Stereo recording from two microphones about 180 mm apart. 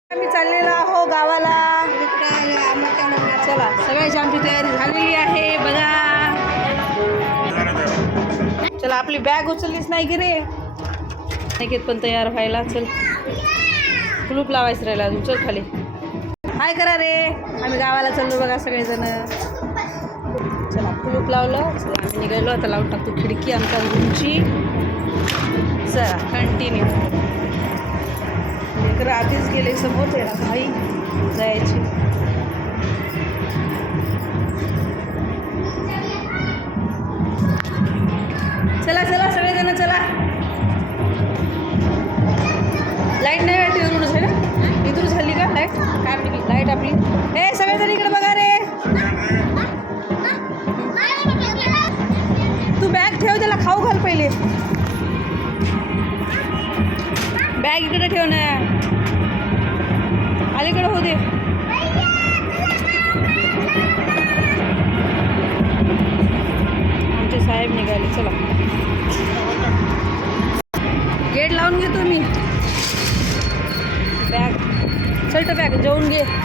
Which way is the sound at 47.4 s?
15° left (ahead or behind).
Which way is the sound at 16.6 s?
20° left (ahead or behind).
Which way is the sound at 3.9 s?
45° left (ahead or behind).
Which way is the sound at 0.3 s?
15° left (ahead or behind).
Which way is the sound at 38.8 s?
15° left (ahead or behind).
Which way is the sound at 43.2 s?
5° left (ahead or behind).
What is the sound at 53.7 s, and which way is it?
A woman's voice, centre (ahead or behind).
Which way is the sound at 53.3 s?
25° left (ahead or behind).